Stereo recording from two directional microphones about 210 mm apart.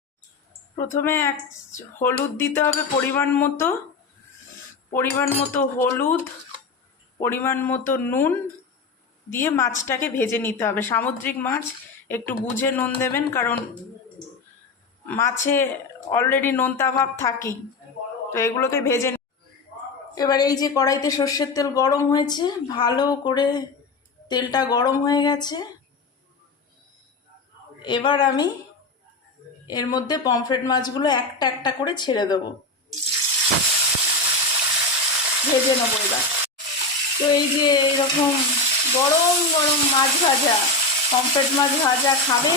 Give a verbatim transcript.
প্রথমে এক হলুদ দিতে হবে পরিমাণ মতো, পরিমাণ মতো হলুদ, পরিমাণ মতো নুন দিয়ে মাছটাকে ভেজে নিতে হবে। সামুদ্রিক মাছ একটু বুঝে নুন দেবেন, কারণ মাছে অলরেডি নোনতা ভাব থাকেই, তো এগুলোকে ভেজে। এবার এই যে কড়াইতে সর্ষের তেল গরম হয়েছে, ভালো করে তেলটা গরম হয়ে গেছে। এবার আমি এর মধ্যে পমফ্রেট মাছগুলো একটা একটা করে ছেড়ে দেবো, ভেজে নেবো এবার। তো এই যে এরকম গরম গরম মাছ ভাজা, পমফ্রেট মাছ ভাজা খাবে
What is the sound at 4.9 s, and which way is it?
A woman's voice, 10° left (ahead or behind).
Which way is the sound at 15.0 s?
10° left (ahead or behind).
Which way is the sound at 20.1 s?
20° left (ahead or behind).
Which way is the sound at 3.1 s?
10° left (ahead or behind).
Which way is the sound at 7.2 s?
10° left (ahead or behind).